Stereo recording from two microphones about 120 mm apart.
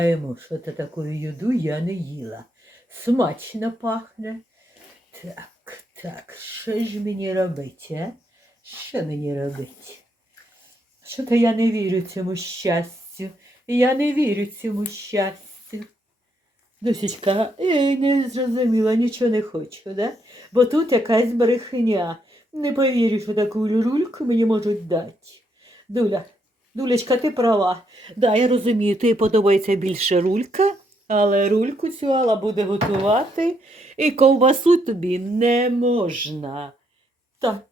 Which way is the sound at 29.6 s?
75° right (ahead or behind).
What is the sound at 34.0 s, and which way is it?
Speech, 60° right (ahead or behind).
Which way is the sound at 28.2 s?
50° right (ahead or behind).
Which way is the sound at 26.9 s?
30° right (ahead or behind).